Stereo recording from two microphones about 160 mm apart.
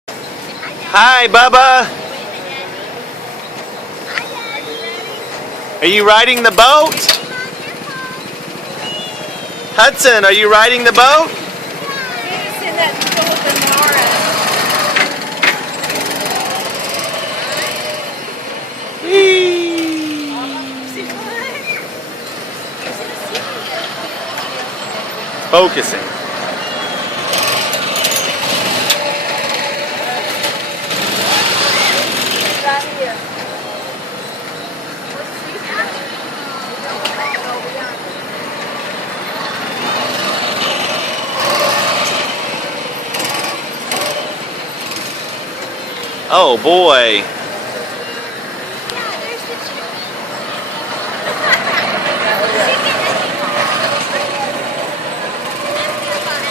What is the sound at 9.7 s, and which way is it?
Speech, centre (ahead or behind).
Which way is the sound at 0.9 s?
5° right (ahead or behind).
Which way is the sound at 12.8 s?
60° right (ahead or behind).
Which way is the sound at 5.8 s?
5° left (ahead or behind).